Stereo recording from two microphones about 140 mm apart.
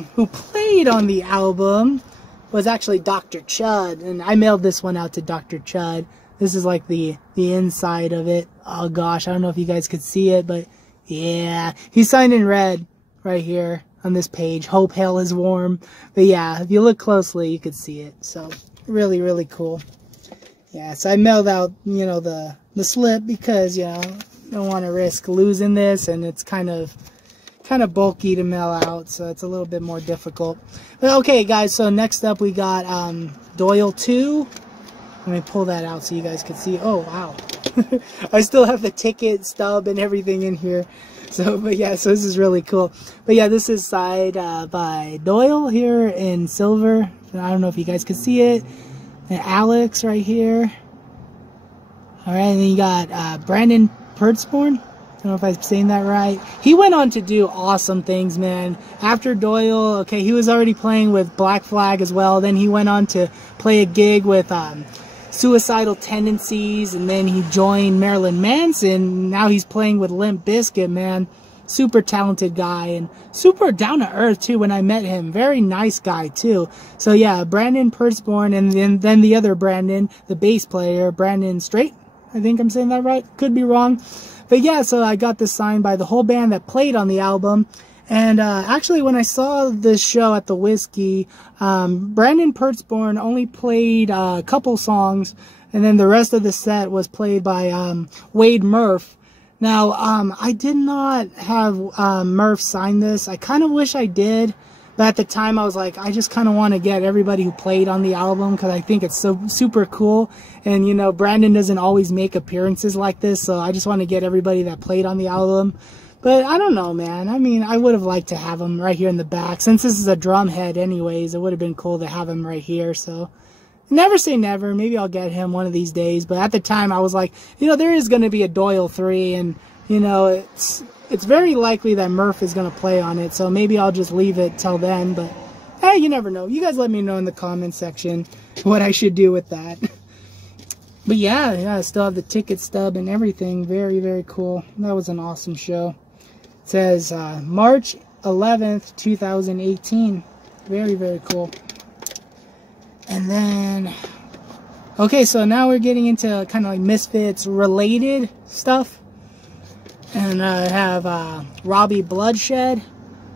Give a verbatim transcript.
who played on the album was actually Doctor Chud, and I mailed this one out to Doctor Chud. This is like the the inside of it. Oh gosh, I don't know if you guys could see it, but yeah, he signed in red right here on this page. Hope hell is warm. But yeah, if you look closely, you could see it. So really, really cool. Yeah, so I mailed out, you know, the the slip because, you know, don't want to risk losing this, and it's kind of kind of bulky to mail out, so it's a little bit more difficult. But okay, guys, so next up we got um, Doyle two. Let me pull that out so you guys can see. Oh, wow. I still have the ticket stub and everything in here. So, but yeah, so this is really cool. But yeah, this is signed uh, by Doyle here in silver. I don't know if you guys can see it. And Alex right here. All right, and then you got uh, Brandon Pertzborn. I don't know if I'm saying that right. He went on to do awesome things, man. After Doyle, okay, he was already playing with Black Flag as well. Then he went on to play a gig with um, Suicidal Tendencies, and then he joined Marilyn Manson. Now he's playing with Limp Bizkit, man. Super talented guy and super down to earth too. When I met him, very nice guy too. So yeah, Brandon Pertzborn, and then then the other Brandon, the bass player, Brandon Straight. I think I'm saying that right. Could be wrong. But yeah, so I got this signed by the whole band that played on the album. And uh, actually, when I saw this show at the Whiskey, um, Brandon Pertzborn only played uh, a couple songs, and then the rest of the set was played by um, Wade Murph. Now, um, I did not have uh, Murph sign this. I kind of wish I did, but at the time I was like, I just kind of want to get everybody who played on the album because I think it's so super cool. And, you know, Brandon doesn't always make appearances like this, so I just want to get everybody that played on the album. But I don't know, man. I mean, I would have liked to have him right here in the back. Since this is a drum head anyways, it would have been cool to have him right here. So never say never. Maybe I'll get him one of these days. But at the time, I was like, you know, there is going to be a Doyle three. And, you know, it's it's very likely that Murph is going to play on it. So maybe I'll just leave it till then. But, hey, you never know. You guys let me know in the comment section what I should do with that. But, yeah, yeah, I still have the ticket stub and everything. Very, very cool. That was an awesome show. It says uh, March eleventh, two thousand eighteen. Very, very cool. And then, okay, so now we're getting into kind of like Misfits related stuff. And I have uh, Robbie Bloodshed.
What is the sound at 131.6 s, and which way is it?
Speech, 10° right (ahead or behind).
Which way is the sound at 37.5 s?
40° right (ahead or behind).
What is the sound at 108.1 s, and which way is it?
Speech, 15° right (ahead or behind).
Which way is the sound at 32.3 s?
15° left (ahead or behind).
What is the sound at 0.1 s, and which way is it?
Speech, 10° left (ahead or behind).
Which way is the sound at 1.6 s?
30° right (ahead or behind).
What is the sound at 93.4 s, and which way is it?
Speech, 45° right (ahead or behind).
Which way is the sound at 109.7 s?
15° right (ahead or behind).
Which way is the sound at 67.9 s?
20° right (ahead or behind).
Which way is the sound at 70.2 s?
45° right (ahead or behind).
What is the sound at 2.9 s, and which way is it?
Speech, 20° right (ahead or behind).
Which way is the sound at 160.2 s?
10° right (ahead or behind).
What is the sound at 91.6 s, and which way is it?
Speech, 10° right (ahead or behind).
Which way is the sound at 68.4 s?
45° right (ahead or behind).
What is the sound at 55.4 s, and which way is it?
Speech, centre (ahead or behind).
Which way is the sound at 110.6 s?
10° left (ahead or behind).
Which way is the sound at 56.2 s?
45° right (ahead or behind).